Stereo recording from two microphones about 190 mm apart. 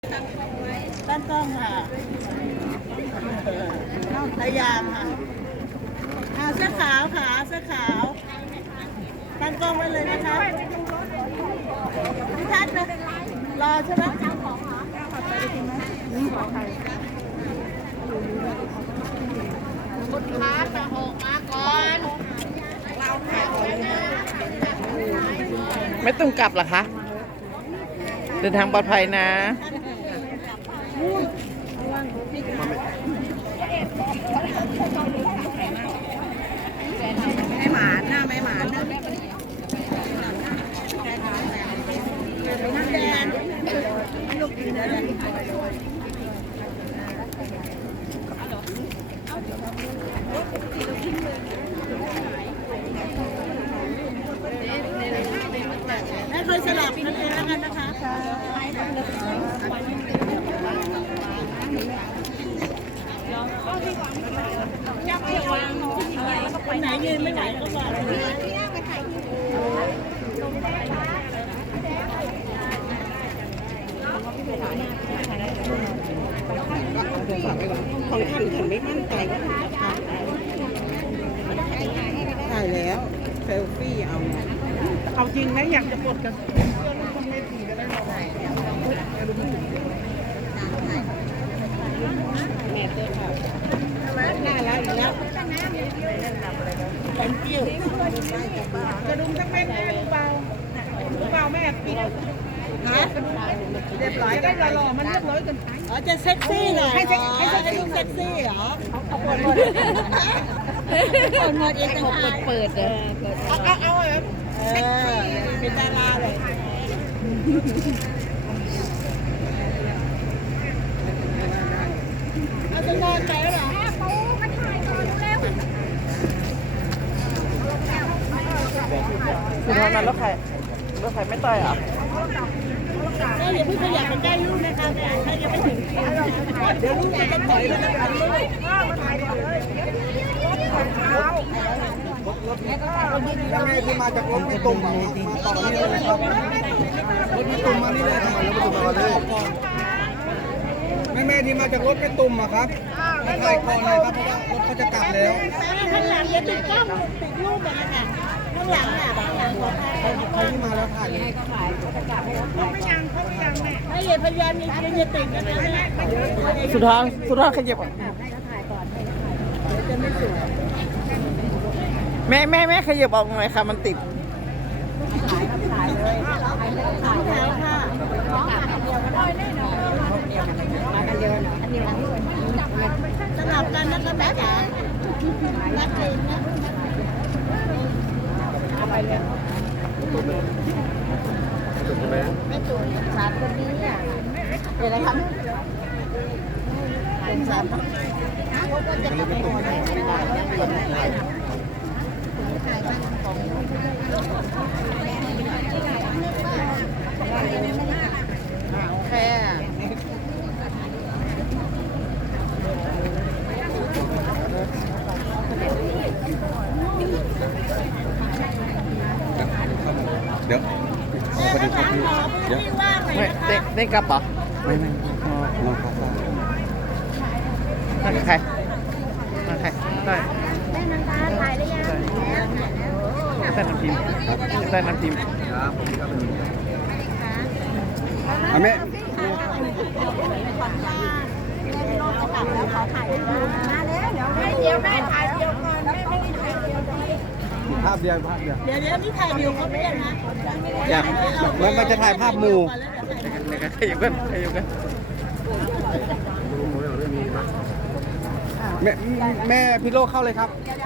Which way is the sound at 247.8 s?
35° right (ahead or behind).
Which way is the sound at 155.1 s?
35° right (ahead or behind).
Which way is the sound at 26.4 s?
5° right (ahead or behind).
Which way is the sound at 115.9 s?
40° left (ahead or behind).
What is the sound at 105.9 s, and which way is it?
Speech, 55° left (ahead or behind).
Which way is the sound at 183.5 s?
60° left (ahead or behind).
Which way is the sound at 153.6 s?
20° right (ahead or behind).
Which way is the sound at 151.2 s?
40° right (ahead or behind).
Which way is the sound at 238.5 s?
45° right (ahead or behind).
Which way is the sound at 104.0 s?
60° right (ahead or behind).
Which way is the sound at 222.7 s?
65° left (ahead or behind).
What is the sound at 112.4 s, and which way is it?
Speech, 45° left (ahead or behind).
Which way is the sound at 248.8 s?
65° left (ahead or behind).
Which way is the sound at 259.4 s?
40° right (ahead or behind).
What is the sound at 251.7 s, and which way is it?
A man's voice, 40° right (ahead or behind).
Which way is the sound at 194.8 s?
20° right (ahead or behind).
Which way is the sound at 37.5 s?
60° right (ahead or behind).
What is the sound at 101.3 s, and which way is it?
Vehicle, 55° right (ahead or behind).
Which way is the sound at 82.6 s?
20° left (ahead or behind).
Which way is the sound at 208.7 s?
55° right (ahead or behind).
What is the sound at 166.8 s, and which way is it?
Speech, 10° right (ahead or behind).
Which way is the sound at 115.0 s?
50° left (ahead or behind).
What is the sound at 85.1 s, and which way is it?
Speech, 35° right (ahead or behind).